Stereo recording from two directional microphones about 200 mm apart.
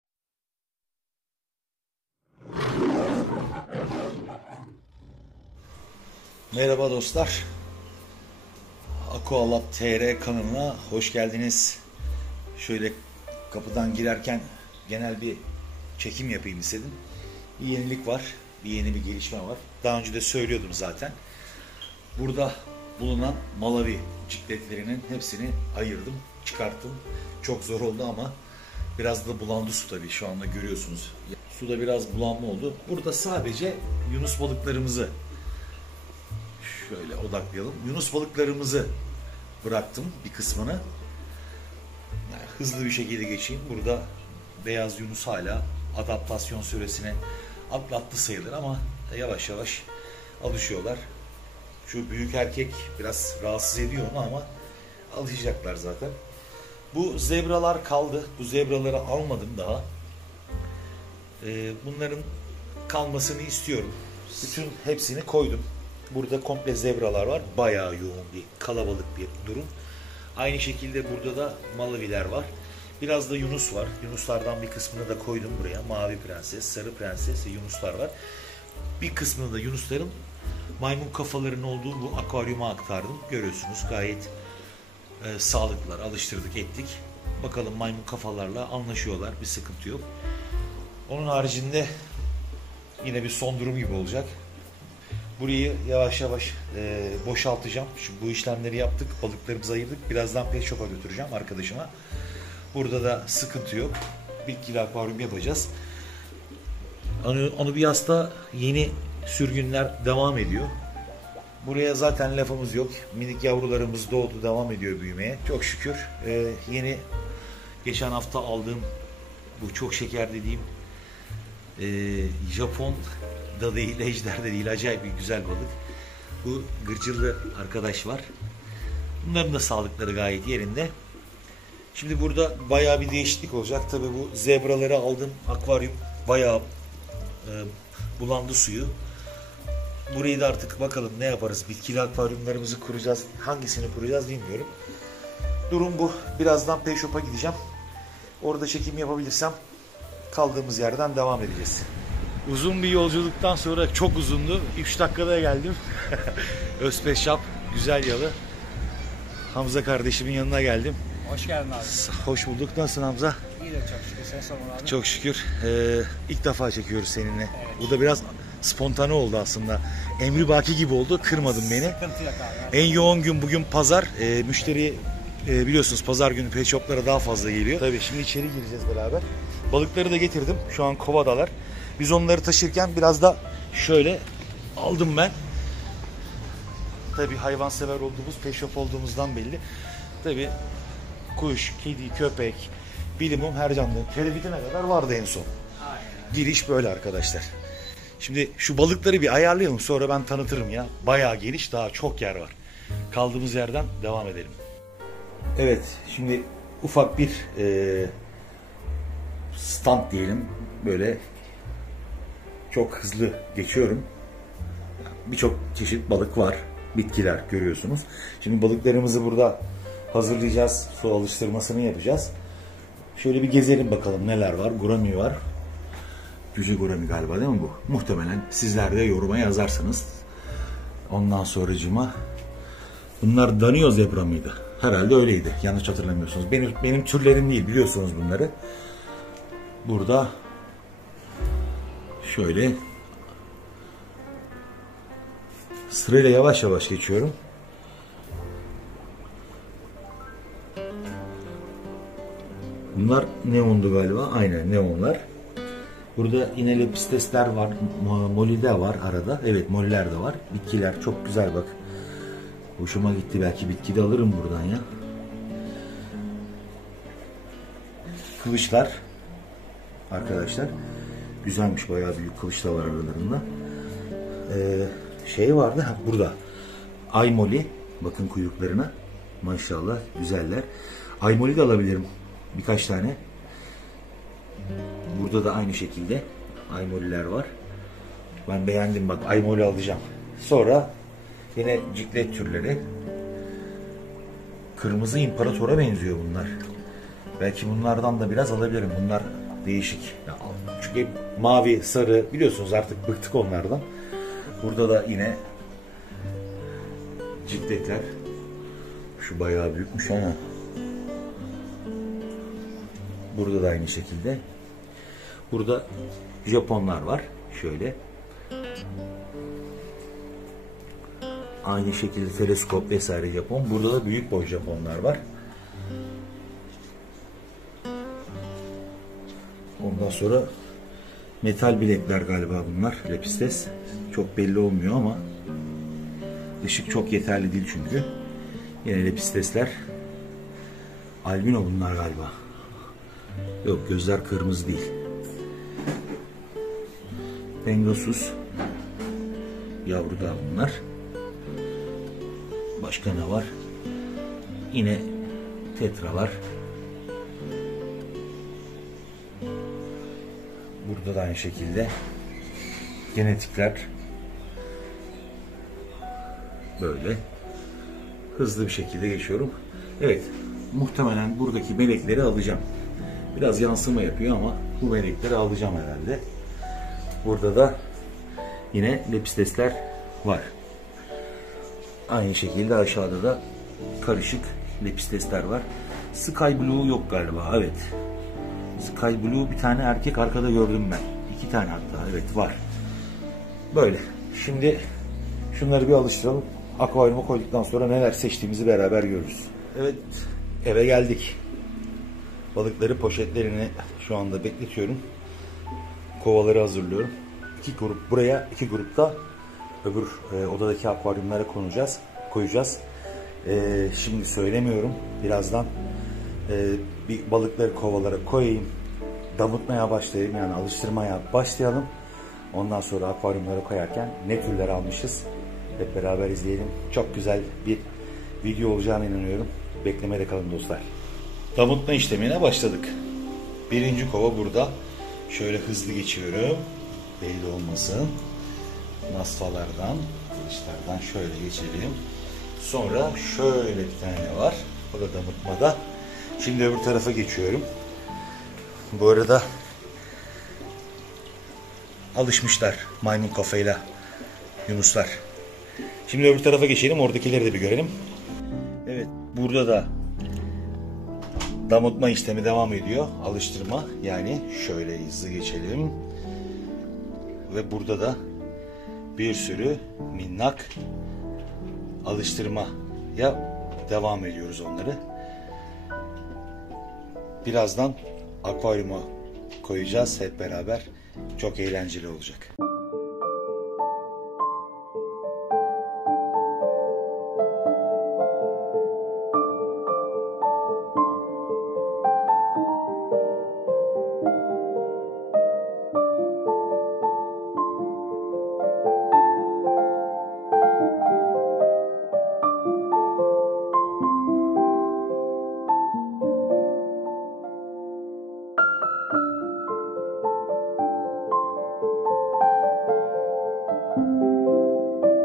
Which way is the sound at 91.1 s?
5° right (ahead or behind).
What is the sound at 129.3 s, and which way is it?
A man's voice, 5° left (ahead or behind).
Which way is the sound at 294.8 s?
Centre (ahead or behind).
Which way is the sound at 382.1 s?
20° left (ahead or behind).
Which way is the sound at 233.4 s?
30° left (ahead or behind).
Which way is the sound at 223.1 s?
25° left (ahead or behind).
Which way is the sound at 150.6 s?
10° left (ahead or behind).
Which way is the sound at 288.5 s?
15° left (ahead or behind).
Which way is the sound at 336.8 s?
Centre (ahead or behind).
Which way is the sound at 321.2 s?
Centre (ahead or behind).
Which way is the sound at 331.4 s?
20° left (ahead or behind).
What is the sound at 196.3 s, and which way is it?
Speech, 20° left (ahead or behind).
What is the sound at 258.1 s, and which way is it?
A man's voice, 25° left (ahead or behind).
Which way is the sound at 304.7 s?
10° left (ahead or behind).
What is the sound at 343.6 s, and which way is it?
Speech, 20° left (ahead or behind).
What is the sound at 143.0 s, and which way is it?
Speech, 5° left (ahead or behind).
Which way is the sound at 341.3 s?
15° left (ahead or behind).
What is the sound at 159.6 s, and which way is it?
Speech, 10° left (ahead or behind).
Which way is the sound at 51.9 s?
10° left (ahead or behind).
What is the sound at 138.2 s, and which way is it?
A man's voice, 5° left (ahead or behind).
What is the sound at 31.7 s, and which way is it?
Speech, 5° left (ahead or behind).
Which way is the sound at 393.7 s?
15° left (ahead or behind).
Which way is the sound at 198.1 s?
5° left (ahead or behind).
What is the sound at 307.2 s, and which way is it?
Speech, 10° left (ahead or behind).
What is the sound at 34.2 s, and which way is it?
A man's voice, 10° left (ahead or behind).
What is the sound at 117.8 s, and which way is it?
A man's voice, centre (ahead or behind).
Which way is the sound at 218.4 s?
20° left (ahead or behind).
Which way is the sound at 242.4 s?
25° left (ahead or behind).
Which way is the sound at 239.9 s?
25° left (ahead or behind).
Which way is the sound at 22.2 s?
5° left (ahead or behind).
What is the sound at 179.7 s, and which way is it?
Speech, 5° left (ahead or behind).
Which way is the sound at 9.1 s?
15° left (ahead or behind).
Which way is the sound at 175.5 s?
15° left (ahead or behind).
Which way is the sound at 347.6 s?
15° left (ahead or behind).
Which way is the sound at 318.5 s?
Centre (ahead or behind).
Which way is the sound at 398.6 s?
10° left (ahead or behind).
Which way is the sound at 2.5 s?
Centre (ahead or behind).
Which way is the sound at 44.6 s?
5° left (ahead or behind).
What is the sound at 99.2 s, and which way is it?
A man's voice, 10° left (ahead or behind).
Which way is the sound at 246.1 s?
25° left (ahead or behind).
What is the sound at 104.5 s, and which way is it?
A man's voice, 5° left (ahead or behind).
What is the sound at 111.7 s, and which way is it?
A man's voice, 20° left (ahead or behind).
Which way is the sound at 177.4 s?
5° left (ahead or behind).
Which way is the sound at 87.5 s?
5° right (ahead or behind).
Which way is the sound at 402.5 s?
5° left (ahead or behind).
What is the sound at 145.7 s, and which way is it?
Speech, 10° left (ahead or behind).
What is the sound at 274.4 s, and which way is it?
Speech, 15° left (ahead or behind).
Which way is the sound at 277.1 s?
20° left (ahead or behind).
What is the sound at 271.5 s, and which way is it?
Speech, 10° left (ahead or behind).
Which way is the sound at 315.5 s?
25° left (ahead or behind).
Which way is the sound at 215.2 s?
15° left (ahead or behind).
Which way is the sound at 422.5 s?
10° left (ahead or behind).